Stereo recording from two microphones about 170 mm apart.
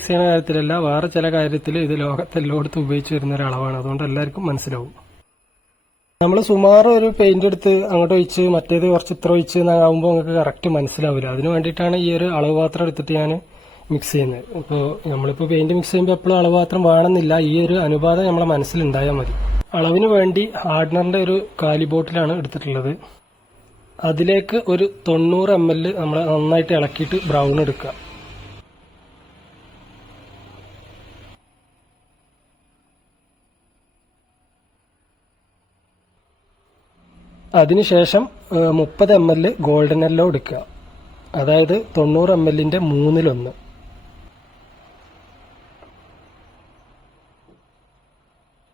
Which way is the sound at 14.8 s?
35° left (ahead or behind).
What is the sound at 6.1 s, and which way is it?
A man's voice, 30° left (ahead or behind).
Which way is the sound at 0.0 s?
15° left (ahead or behind).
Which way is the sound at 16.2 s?
30° left (ahead or behind).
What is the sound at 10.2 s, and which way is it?
A man's voice, 10° left (ahead or behind).